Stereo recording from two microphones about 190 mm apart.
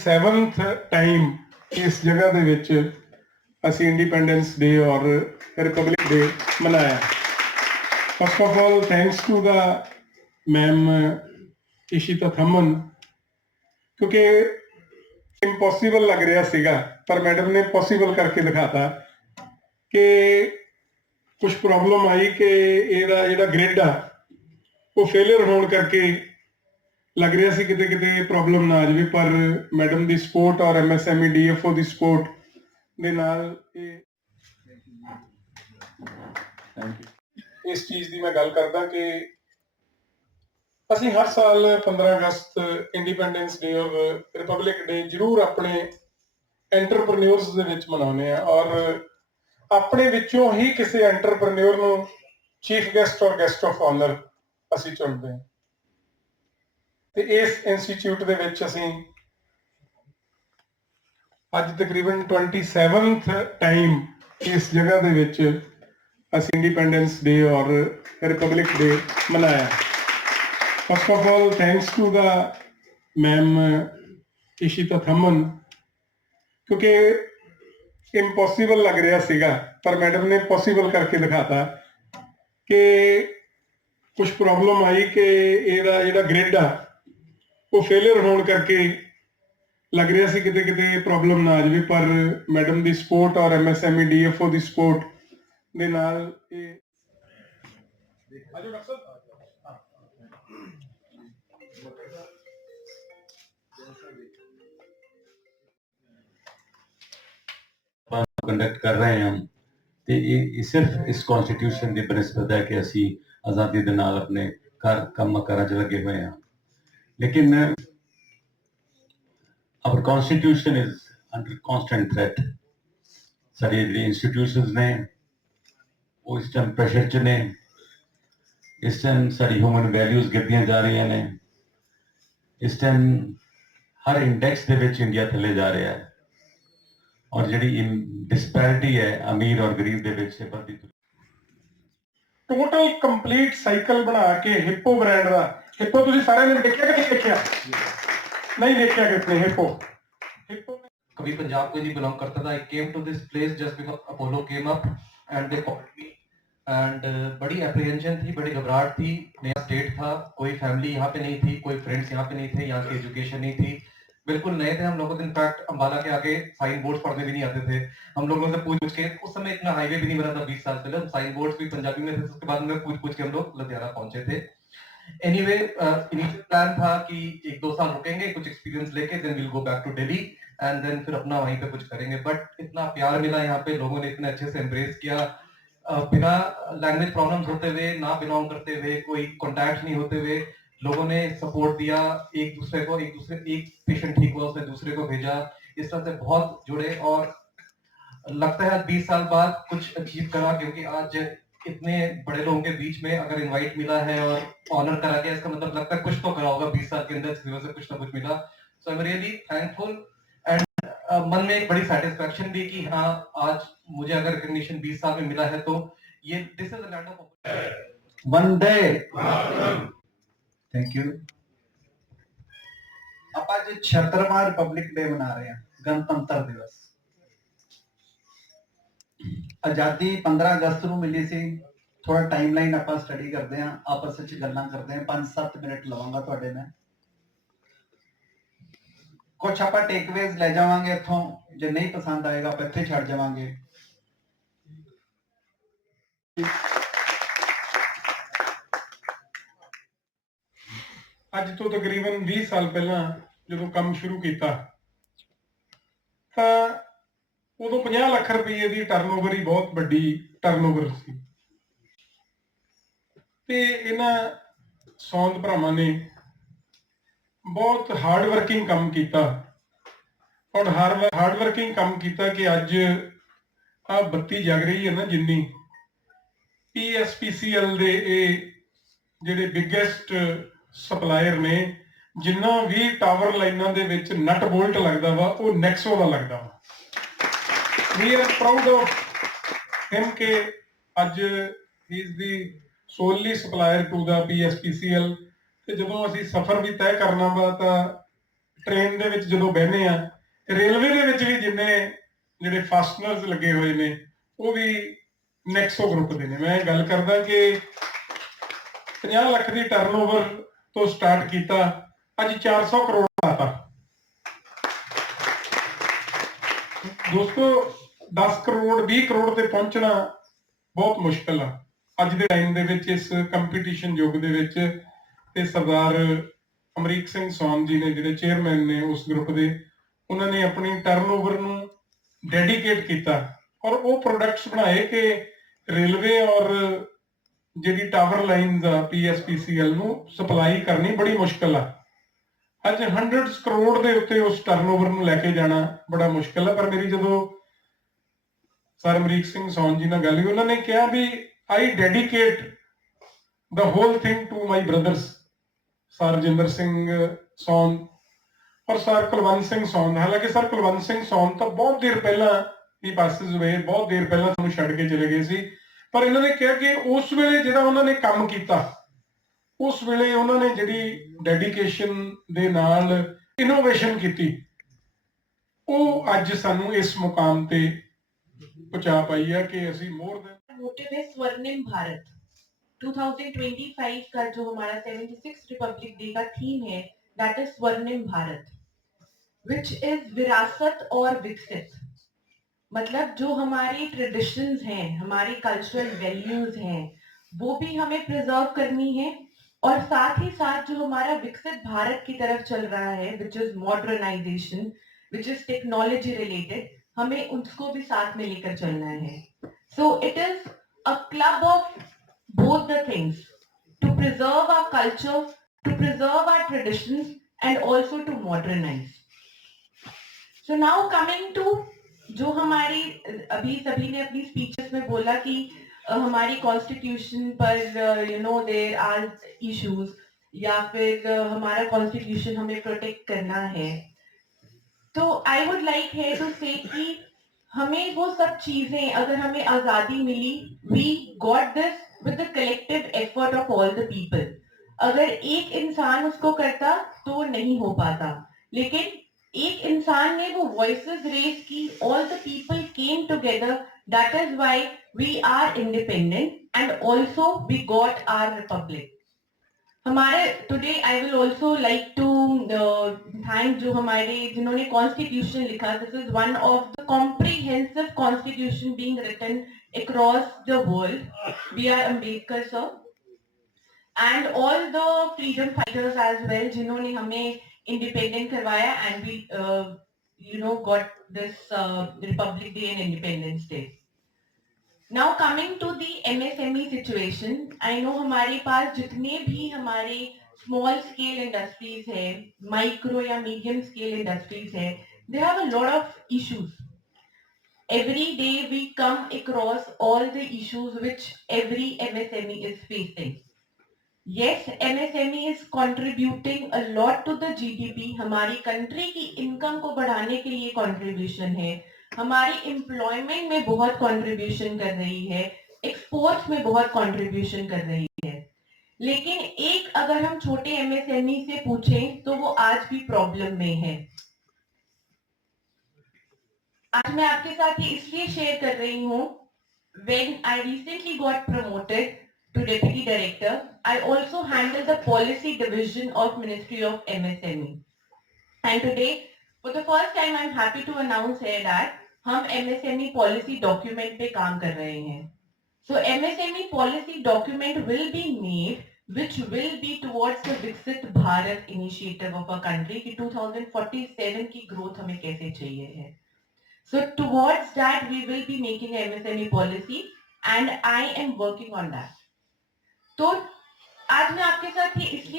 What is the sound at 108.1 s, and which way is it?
Speech, centre (ahead or behind).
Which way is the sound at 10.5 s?
45° right (ahead or behind).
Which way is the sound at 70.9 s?
60° right (ahead or behind).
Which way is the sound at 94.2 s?
10° right (ahead or behind).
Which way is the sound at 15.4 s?
Centre (ahead or behind).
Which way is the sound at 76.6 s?
60° right (ahead or behind).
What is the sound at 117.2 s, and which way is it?
Speech, 5° right (ahead or behind).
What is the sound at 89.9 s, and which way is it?
Speech, 60° right (ahead or behind).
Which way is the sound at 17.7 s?
25° right (ahead or behind).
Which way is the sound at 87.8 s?
40° right (ahead or behind).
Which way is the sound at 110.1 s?
5° right (ahead or behind).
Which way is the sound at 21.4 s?
60° right (ahead or behind).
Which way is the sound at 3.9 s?
10° right (ahead or behind).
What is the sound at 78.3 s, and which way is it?
Speech, 5° right (ahead or behind).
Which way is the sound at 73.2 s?
50° right (ahead or behind).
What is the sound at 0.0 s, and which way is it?
Speech, 10° right (ahead or behind).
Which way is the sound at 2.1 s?
Centre (ahead or behind).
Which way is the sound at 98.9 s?
25° right (ahead or behind).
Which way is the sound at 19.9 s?
30° right (ahead or behind).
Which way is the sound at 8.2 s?
55° right (ahead or behind).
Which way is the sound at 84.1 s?
55° right (ahead or behind).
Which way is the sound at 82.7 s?
30° right (ahead or behind).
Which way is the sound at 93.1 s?
25° right (ahead or behind).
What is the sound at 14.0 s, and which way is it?
Speech, 60° right (ahead or behind).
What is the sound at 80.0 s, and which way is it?
Speech, 20° right (ahead or behind).